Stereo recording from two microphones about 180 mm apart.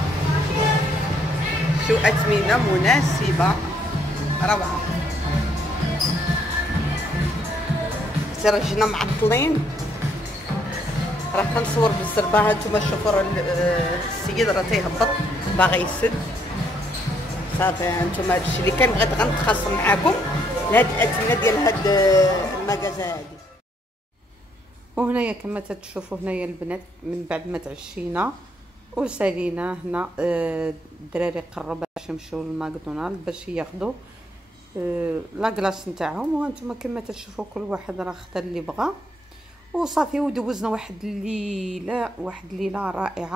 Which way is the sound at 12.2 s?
10° left (ahead or behind).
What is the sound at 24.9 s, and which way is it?
A woman's voice, 5° right (ahead or behind).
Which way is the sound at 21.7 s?
20° left (ahead or behind).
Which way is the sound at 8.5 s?
Centre (ahead or behind).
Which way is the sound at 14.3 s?
Centre (ahead or behind).